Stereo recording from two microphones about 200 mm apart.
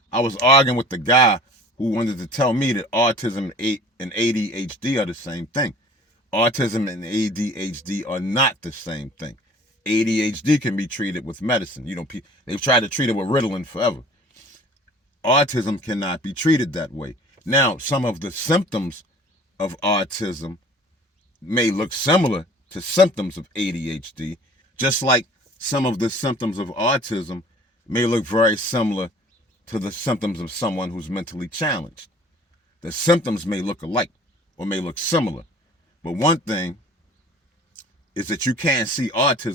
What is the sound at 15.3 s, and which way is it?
Speech, 25° left (ahead or behind).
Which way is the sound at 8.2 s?
20° left (ahead or behind).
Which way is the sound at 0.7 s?
25° left (ahead or behind).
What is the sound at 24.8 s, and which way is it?
Speech, 25° left (ahead or behind).